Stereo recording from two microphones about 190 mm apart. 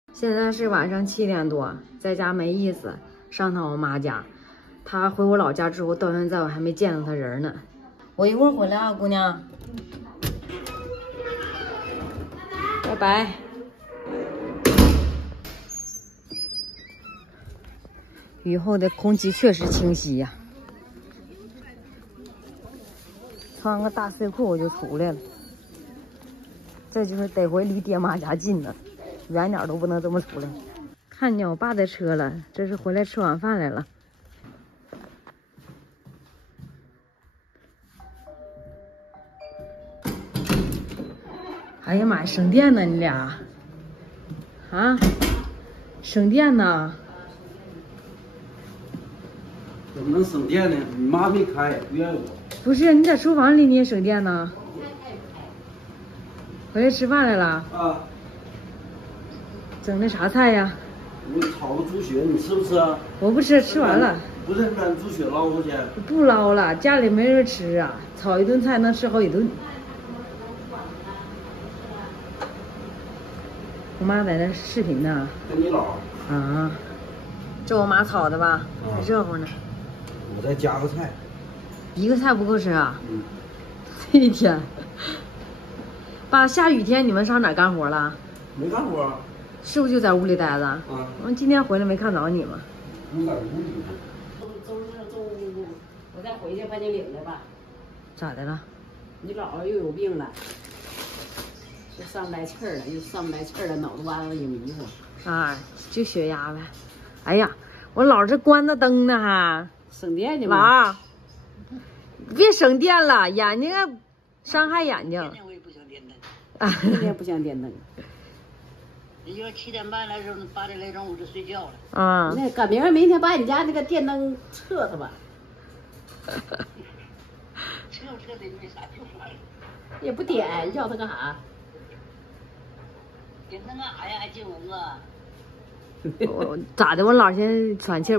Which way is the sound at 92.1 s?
10° right (ahead or behind).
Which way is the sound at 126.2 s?
10° right (ahead or behind).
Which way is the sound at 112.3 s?
10° right (ahead or behind).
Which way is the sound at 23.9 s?
Centre (ahead or behind).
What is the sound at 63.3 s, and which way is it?
Speech, 10° right (ahead or behind).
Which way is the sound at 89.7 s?
5° right (ahead or behind).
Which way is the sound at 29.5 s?
Centre (ahead or behind).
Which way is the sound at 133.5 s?
Centre (ahead or behind).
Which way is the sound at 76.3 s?
5° right (ahead or behind).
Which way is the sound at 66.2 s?
15° right (ahead or behind).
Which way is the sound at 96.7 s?
Centre (ahead or behind).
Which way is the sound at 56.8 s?
10° right (ahead or behind).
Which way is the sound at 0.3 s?
5° right (ahead or behind).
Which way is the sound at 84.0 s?
5° right (ahead or behind).